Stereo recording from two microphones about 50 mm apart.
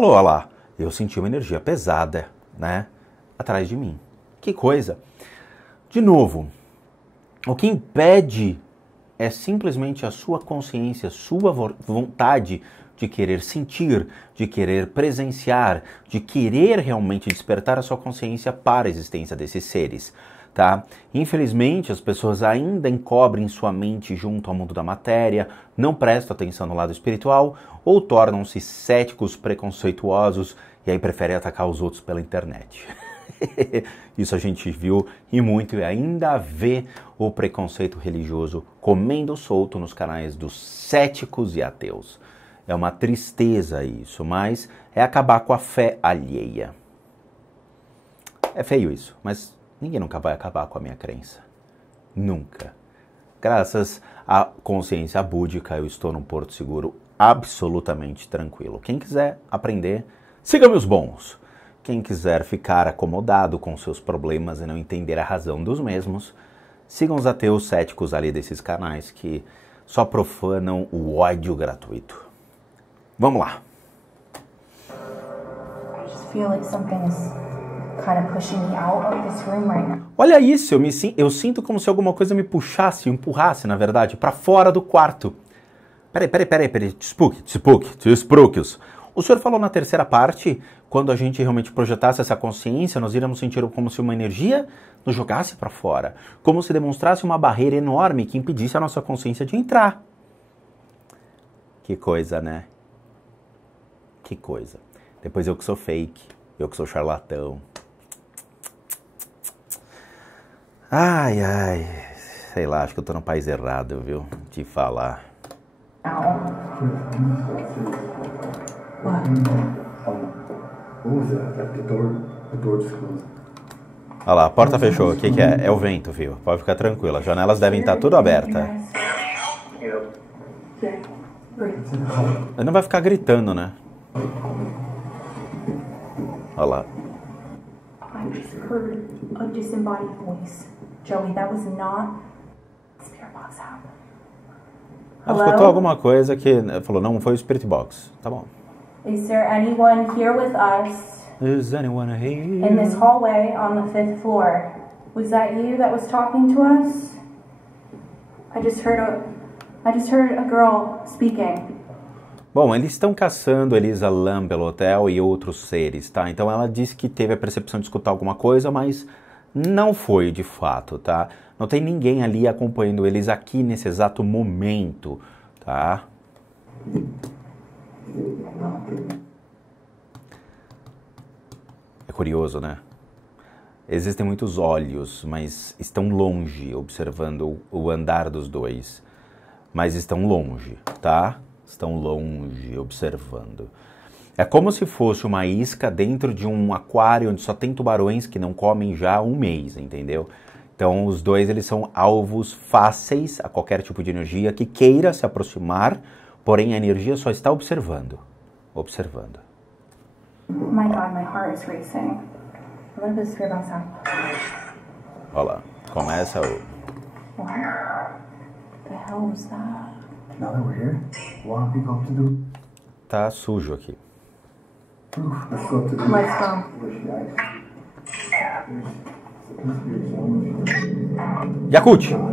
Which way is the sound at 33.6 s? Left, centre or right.
Left.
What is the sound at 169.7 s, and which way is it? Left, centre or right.
Speech, left.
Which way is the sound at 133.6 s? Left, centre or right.
Left.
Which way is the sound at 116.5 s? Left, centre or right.
Left.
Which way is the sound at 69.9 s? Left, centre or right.
Right.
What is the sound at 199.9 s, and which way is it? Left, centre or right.
Speech, centre.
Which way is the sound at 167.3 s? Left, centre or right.
Right.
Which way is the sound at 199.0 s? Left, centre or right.
Centre.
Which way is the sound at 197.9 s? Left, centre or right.
Left.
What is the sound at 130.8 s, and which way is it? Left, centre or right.
Speech, left.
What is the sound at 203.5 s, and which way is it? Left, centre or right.
Speech, left.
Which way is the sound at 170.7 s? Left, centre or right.
Left.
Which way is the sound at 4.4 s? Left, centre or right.
Right.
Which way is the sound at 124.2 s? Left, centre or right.
Left.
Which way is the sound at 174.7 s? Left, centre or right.
Left.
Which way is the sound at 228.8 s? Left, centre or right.
Left.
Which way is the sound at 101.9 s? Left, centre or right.
Centre.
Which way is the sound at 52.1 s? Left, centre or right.
Centre.